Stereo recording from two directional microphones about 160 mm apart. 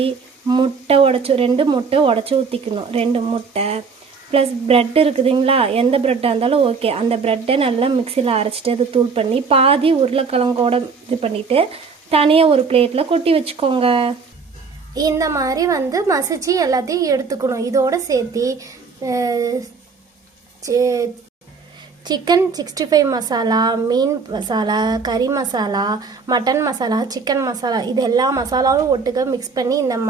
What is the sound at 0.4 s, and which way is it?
A woman's voice, 30° right (ahead or behind).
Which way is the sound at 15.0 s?
25° right (ahead or behind).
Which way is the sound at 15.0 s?
20° right (ahead or behind).